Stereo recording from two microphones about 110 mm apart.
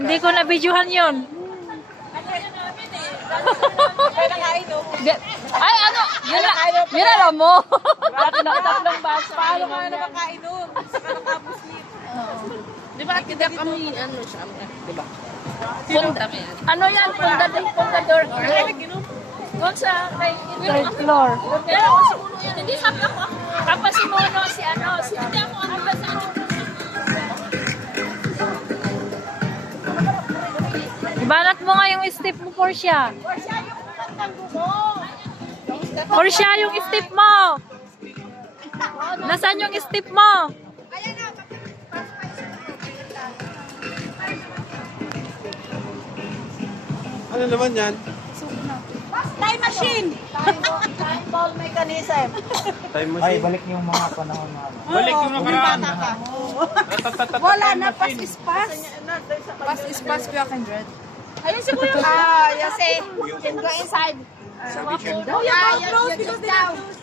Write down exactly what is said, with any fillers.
Hindi ko na-videohan yun. Ay, ano? Yun na, yun na lang mo. Tatlong baso. Paano ka na makainom? Saka nakabuslit. Di ba, kita kami, ano siya, di ba? Ano yan? Fundador. Doon sa third floor. Pero hindi sabi ako. Kapag si Mono, si ano, si hindi ako ang basa. Ibanat mo nga yung step mo, Portia. Portia, yung kantang gumo. Portia, yung step mo. Nasaan yung step mo? Ayan na. Ano naman yan? Time machine! Time ball mechanism. Time machine. Ay, balik yung mga panahon na. Balik yung nakaraan. Wala na, pass is pass. Pass is pass, Kuya Kindred. Ayun si Kuya. Ah, yes eh. Can go inside. So, Kuya, close because they have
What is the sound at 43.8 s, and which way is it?
Music, 5° left (ahead or behind).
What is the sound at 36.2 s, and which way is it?
Speech, centre (ahead or behind).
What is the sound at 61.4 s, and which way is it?
Speech, 25° right (ahead or behind).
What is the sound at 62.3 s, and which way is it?
A woman's voice, 15° left (ahead or behind).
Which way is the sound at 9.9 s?
10° left (ahead or behind).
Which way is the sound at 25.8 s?
35° right (ahead or behind).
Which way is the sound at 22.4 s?
15° left (ahead or behind).